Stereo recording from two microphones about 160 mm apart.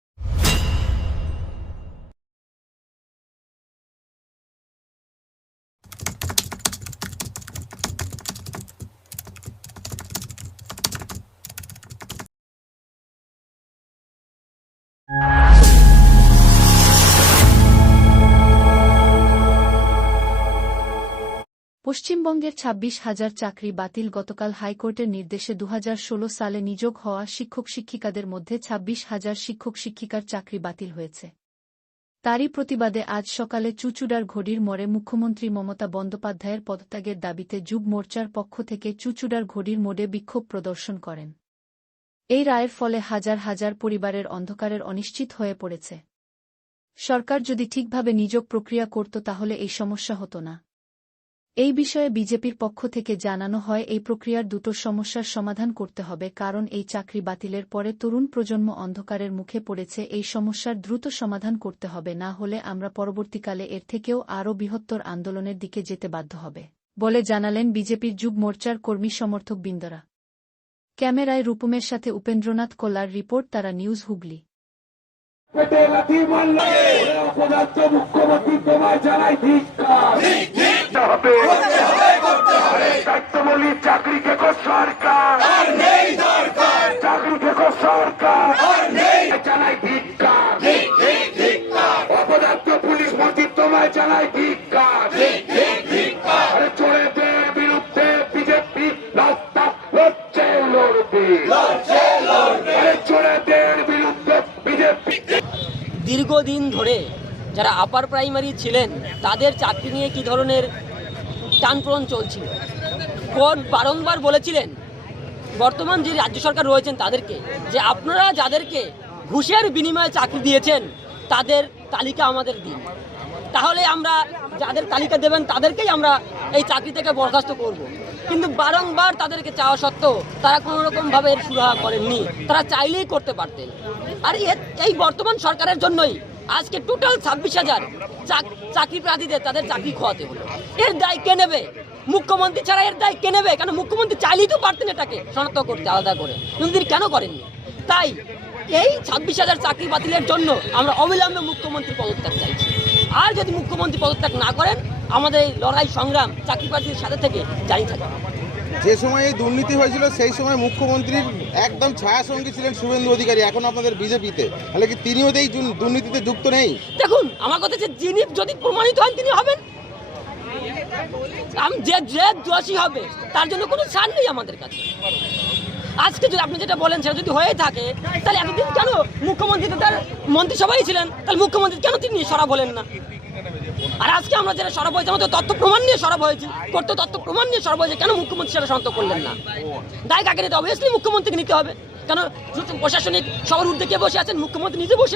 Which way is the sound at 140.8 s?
30° right (ahead or behind).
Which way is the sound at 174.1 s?
30° right (ahead or behind).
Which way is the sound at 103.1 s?
85° right.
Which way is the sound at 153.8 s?
25° right (ahead or behind).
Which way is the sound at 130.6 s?
25° right (ahead or behind).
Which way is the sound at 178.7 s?
20° right (ahead or behind).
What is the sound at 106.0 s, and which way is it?
Vehicle, 30° right (ahead or behind).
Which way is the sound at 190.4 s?
25° right (ahead or behind).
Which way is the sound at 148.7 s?
25° right (ahead or behind).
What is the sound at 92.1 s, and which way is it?
Music, 80° right.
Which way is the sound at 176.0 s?
30° right (ahead or behind).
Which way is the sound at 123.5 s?
30° right (ahead or behind).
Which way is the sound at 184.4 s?
30° right (ahead or behind).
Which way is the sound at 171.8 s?
30° right (ahead or behind).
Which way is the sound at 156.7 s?
30° right (ahead or behind).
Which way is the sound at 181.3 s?
30° right (ahead or behind).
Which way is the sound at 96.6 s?
90° right.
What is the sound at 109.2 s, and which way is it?
Speech, 35° right (ahead or behind).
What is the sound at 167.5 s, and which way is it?
Speech, 35° right (ahead or behind).